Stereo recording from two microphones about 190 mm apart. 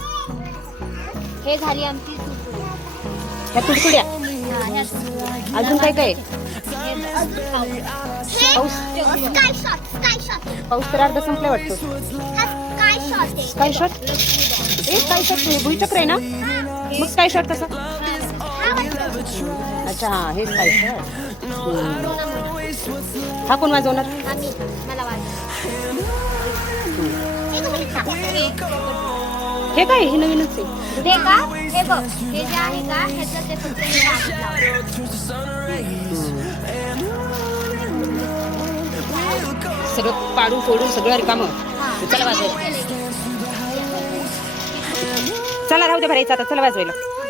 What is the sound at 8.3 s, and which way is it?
Music, 55° right (ahead or behind).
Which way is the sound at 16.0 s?
10° left (ahead or behind).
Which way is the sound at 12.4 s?
55° right (ahead or behind).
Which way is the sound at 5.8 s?
5° left (ahead or behind).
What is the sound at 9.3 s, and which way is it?
A child's voice, 60° right (ahead or behind).